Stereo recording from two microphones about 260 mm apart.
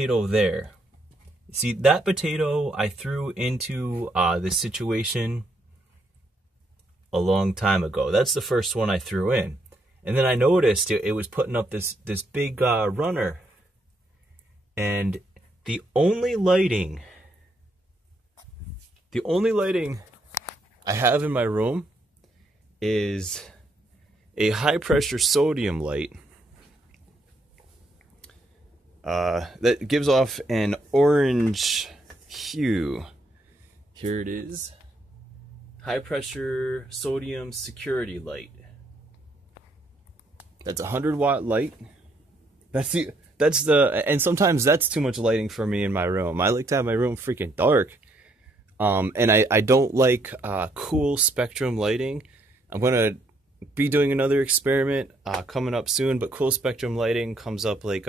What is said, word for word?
potato there. See, that potato I threw into uh, this situation a long time ago. That's the first one I threw in. And then I noticed it, it was putting up this, this big uh, runner. And the only lighting, the only lighting I have in my room is a high pressure sodium light uh, that gives off an orange hue. Here it is. High pressure sodium security light. That's a hundred watt light. That's the, that's the, and sometimes that's too much lighting for me in my room. I like to have my room freaking dark. Um, and I, I don't like uh, cool spectrum lighting. I'm going to be doing another experiment uh, coming up soon, but cool spectrum lighting comes up like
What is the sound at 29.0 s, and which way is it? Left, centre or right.
Speech, centre.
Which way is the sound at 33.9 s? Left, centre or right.
Right.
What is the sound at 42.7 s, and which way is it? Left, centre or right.
Speech, centre.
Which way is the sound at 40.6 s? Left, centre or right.
Centre.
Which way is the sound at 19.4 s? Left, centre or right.
Centre.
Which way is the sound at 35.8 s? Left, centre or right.
Centre.